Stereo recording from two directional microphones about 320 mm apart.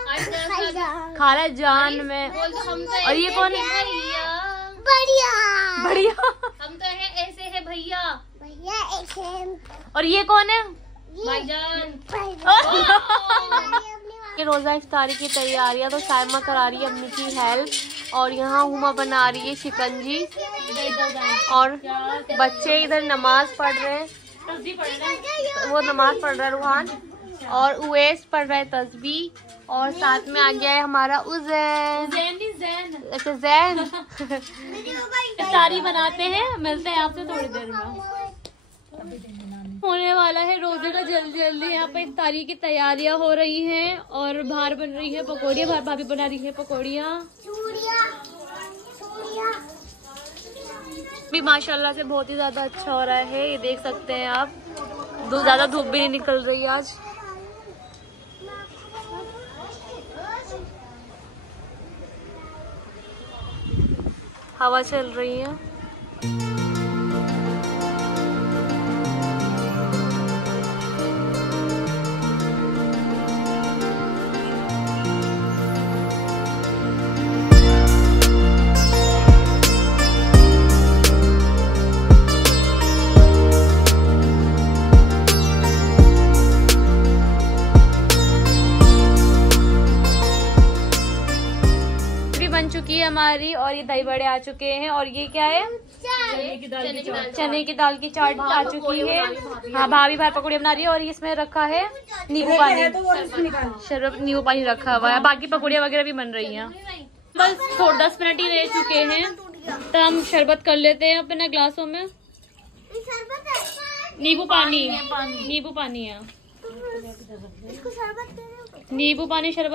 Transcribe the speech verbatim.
खाला जान में। और ये कौन है? बढ़िया बढ़िया, हम तो है ऐसे है भैया भैया ऐसे। और ये कौन है? भाईजान। रोजा इफ्तारी की तैयारियां तो साइमा करा रही है अम्मी की हेल्प, और यहाँ हुमा बना रही है शिकंजी, और बच्चे इधर नमाज पढ़ रहे हैं। वो नमाज पढ़ रहा है रूहान, और उवैस पढ़ रहा है तस्बीह, और साथ में आ गया है हमारा उज़ैन। अच्छा ज़ैन। इफ्तारी बनाते हैं, मिलते हैं आपसे थोड़ी देर में। होने वाला है रोजे का जल्दी जल्दी। यहाँ पे इफ्तारी की तैयारियां हो रही हैं, और बाहर बन रही है पकौड़ियाँ, बाहर भाभी बना रही है पकौड़ियाँ भी। माशाल्लाह से बहुत ही ज्यादा अच्छा हो रहा है, ये देख सकते हैं आप। दो ज्यादा धूप भी नहीं निकल रही आज। हवा चल रही है। चुकी है हमारी, और ये दही बड़े आ चुके हैं, और ये क्या है? चने की दाल की चाट, चने की दाल की चाट आ चुकी है। हाँ भाभी बाहर पकौड़ी बना रही है, और इसमें रखा है नींबू पानी, शरबत नींबू पानी रखा हुआ है। बाकी पकौड़ियाँ वगैरह भी बन रही हैं। बस थोड़ा दस मिनट ही रह चुके हैं, तो हम शरबत कर लेते हैं अपने ग्लासों में। नींबू पानी नींबू पानी है, नींबू पानी शरबत।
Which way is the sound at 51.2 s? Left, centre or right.
Centre.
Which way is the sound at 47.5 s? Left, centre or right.
Centre.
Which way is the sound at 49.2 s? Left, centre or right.
Centre.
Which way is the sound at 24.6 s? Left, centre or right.
Centre.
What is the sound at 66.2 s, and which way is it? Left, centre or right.
Music, centre.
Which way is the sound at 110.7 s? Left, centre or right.
Centre.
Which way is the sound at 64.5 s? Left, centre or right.
Centre.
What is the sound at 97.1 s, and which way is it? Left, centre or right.
A woman's voice, centre.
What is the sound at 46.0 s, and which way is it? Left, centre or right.
A woman's voice, centre.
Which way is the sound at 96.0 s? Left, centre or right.
Centre.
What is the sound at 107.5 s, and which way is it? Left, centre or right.
A woman's voice, centre.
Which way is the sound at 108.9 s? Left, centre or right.
Centre.